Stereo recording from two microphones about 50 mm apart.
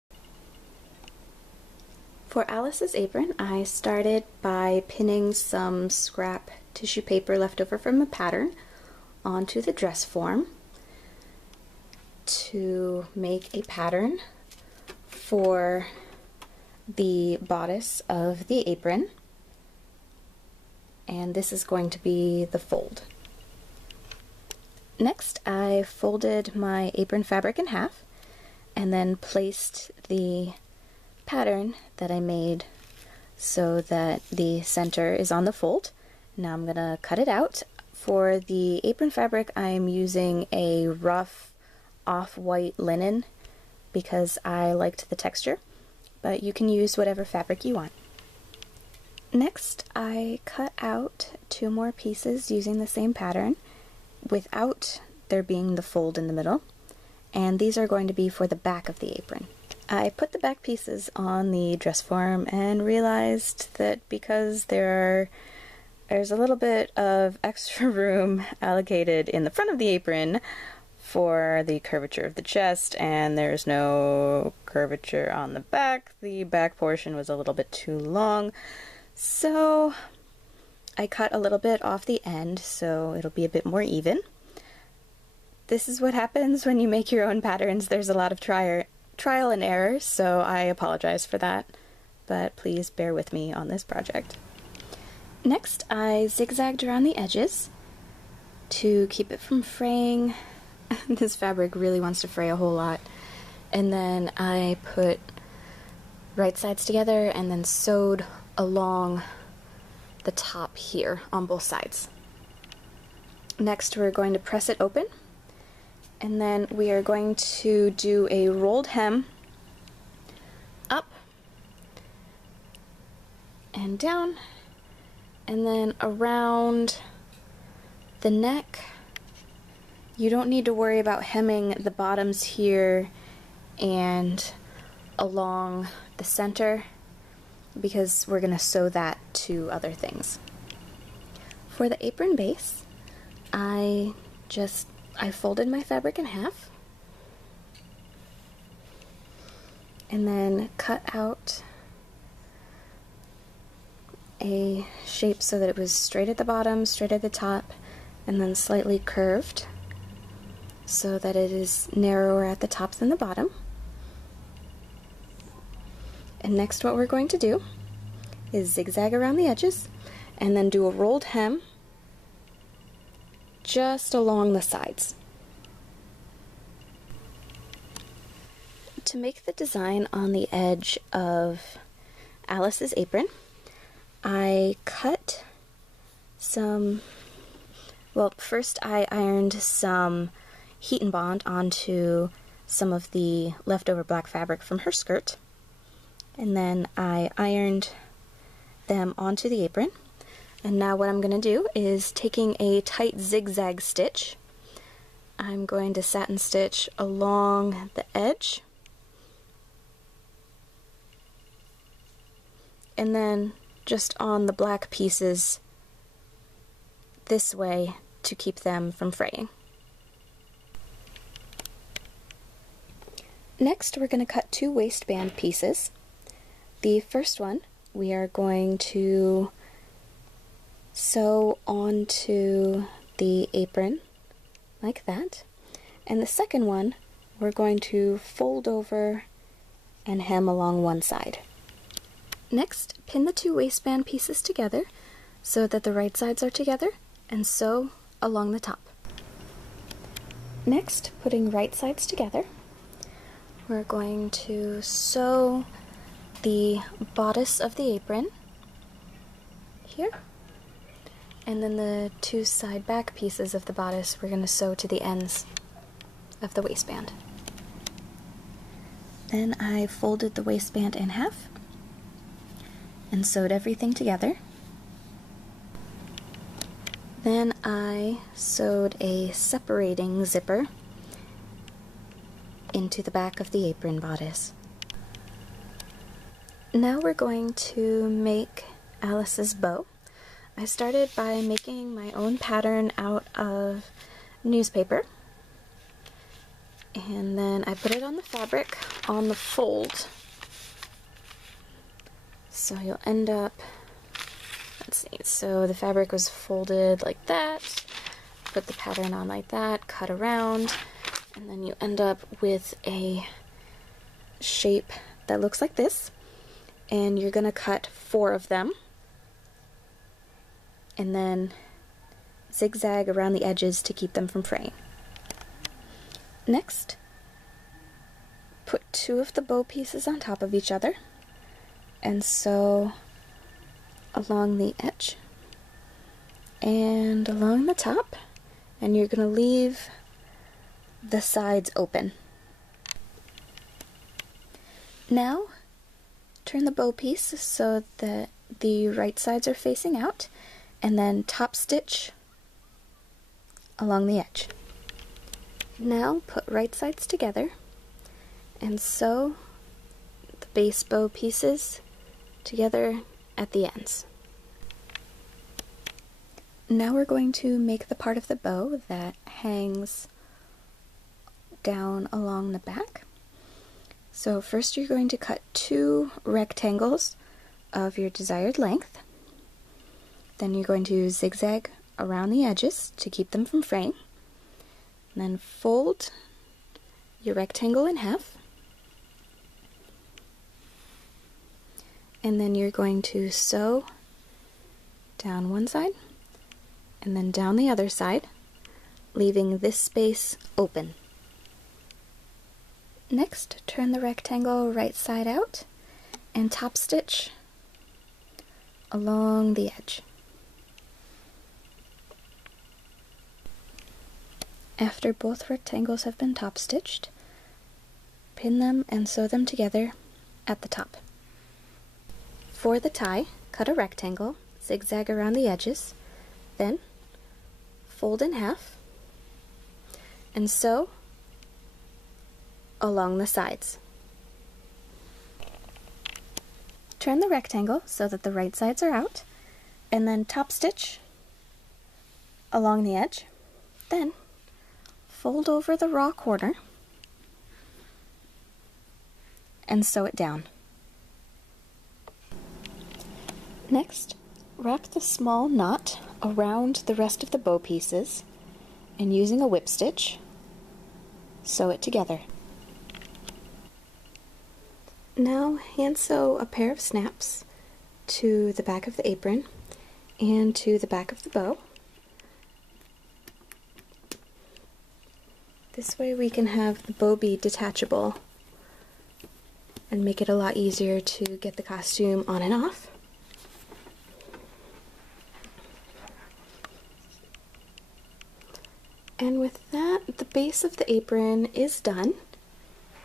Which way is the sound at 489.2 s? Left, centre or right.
Centre.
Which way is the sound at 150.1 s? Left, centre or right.
Centre.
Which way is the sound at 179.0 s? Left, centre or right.
Centre.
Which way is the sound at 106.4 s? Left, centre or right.
Centre.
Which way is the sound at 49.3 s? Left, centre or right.
Centre.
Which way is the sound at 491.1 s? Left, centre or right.
Centre.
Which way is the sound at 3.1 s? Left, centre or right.
Centre.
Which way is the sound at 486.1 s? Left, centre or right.
Centre.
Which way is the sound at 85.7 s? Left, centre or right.
Centre.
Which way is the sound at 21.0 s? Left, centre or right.
Centre.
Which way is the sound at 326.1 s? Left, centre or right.
Centre.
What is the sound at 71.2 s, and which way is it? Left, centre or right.
A woman's voice, centre.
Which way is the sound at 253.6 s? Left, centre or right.
Centre.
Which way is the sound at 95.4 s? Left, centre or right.
Centre.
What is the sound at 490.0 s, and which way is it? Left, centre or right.
Speech, centre.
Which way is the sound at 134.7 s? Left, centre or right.
Centre.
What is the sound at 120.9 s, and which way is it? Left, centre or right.
Speech, centre.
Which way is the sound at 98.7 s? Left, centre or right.
Centre.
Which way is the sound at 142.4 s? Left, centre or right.
Centre.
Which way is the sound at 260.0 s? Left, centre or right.
Centre.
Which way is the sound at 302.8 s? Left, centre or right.
Centre.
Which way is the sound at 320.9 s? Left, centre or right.
Centre.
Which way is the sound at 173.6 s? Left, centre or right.
Centre.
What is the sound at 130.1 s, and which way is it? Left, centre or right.
Speech, centre.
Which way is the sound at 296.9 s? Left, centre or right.
Centre.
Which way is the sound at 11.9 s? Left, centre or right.
Centre.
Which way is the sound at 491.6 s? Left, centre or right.
Centre.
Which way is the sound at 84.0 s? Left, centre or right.
Centre.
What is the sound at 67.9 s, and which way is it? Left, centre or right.
Speech, centre.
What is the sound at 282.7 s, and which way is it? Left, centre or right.
A woman's voice, centre.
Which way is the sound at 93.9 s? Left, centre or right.
Centre.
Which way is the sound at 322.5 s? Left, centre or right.
Centre.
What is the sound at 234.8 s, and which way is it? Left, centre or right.
Speech, centre.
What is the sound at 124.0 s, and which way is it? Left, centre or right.
Speech, centre.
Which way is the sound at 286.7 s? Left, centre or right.
Centre.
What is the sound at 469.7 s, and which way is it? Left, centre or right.
Speech, centre.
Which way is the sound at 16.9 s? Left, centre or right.
Centre.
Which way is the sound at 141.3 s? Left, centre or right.
Centre.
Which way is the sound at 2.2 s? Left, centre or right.
Centre.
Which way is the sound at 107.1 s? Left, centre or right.
Centre.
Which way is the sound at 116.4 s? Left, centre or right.
Centre.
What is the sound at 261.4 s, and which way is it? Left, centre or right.
A woman's voice, centre.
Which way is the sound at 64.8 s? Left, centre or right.
Centre.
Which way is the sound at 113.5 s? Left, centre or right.
Centre.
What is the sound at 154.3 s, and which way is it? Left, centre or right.
Speech, centre.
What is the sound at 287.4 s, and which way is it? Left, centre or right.
Speech, centre.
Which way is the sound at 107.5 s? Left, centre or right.
Centre.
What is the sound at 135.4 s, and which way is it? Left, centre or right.
A woman's voice, centre.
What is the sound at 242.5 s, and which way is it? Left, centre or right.
Speech, centre.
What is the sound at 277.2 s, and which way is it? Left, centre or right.
Speech, centre.